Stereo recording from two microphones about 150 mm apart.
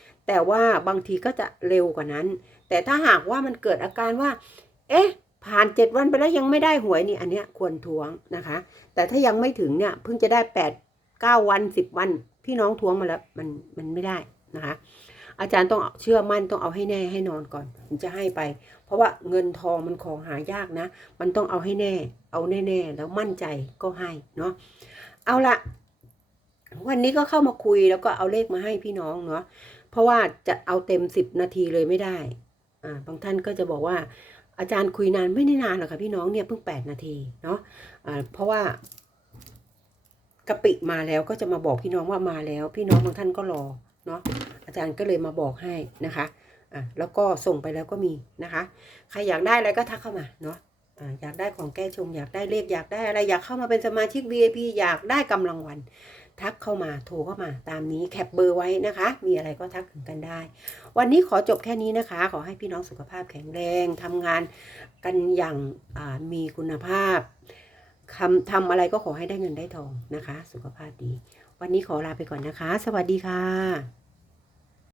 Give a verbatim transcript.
แต่ว่าบางทีก็จะเร็วกว่านั้นแต่ถ้าหากว่ามันเกิดอาการว่าเอ๊ะผ่านเจ็ดวันไปแล้วยังไม่ได้หวยนี่อันเนี้ยควรทวงนะคะแต่ถ้ายังไม่ถึงเนี่ยเพิ่งจะได้แปด เก้าวันสิบวันพี่น้องทวงมาแล้วมันมันไม่ได้นะคะอาจารย์ต้องเชื่อมั่นต้องเอาให้แน่ให้นอนก่อนถึงจะให้ไปเพราะว่าเงินทองมันของหายากนะมันต้องเอาให้แน่เอาแน่ๆแล้วมั่นใจก็ให้เนาะเอาละวันนี้ก็เข้ามาคุยแล้วก็เอาเลขมาให้พี่น้องเนาะเพราะว่าจะเอาเต็มสิบนาทีเลยไม่ได้อ่าบางท่านก็จะบอกว่าอาจารย์คุยนานไม่ได้นานหรอกค่ะพี่น้องเนี่ยเพิ่งแปดนาทีเนาะอ่าเพราะว่ากะปิมาแล้วก็จะมาบอกพี่น้องว่ามาแล้วพี่น้องบางท่านก็รอเนาะอาจารย์ก็เลยมาบอกให้นะคะอ่ะแล้วก็ส่งไปแล้วก็มีนะคะใครอยากได้อะไรก็ทักเข้ามาเนาะอ่าอยากได้ของแก้ชงอยากได้เลขอยากได้อะไรอยากเข้ามาเป็นสมาชิก วี ไอ พี อยากได้กำลังวันทักเข้ามาโทรเข้ามาตามนี้แคปเบอร์ไว้นะคะมีอะไรก็ทักถึงกันได้วันนี้ขอจบแค่นี้นะคะขอให้พี่น้องสุขภาพแข็งแรงทำงานกันอย่างมีคุณภาพทำทำอะไรก็ขอให้ได้เงินได้ทองนะคะสุขภาพดีวันนี้ขอลาไปก่อนนะคะสวัสดีค่ะ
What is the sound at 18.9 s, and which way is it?
Speech, 10° left (ahead or behind).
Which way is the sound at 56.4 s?
10° left (ahead or behind).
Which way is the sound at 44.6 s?
Centre (ahead or behind).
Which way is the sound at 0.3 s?
10° left (ahead or behind).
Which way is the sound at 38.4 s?
20° right (ahead or behind).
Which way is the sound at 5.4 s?
10° left (ahead or behind).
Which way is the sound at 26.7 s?
15° left (ahead or behind).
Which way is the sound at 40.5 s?
5° left (ahead or behind).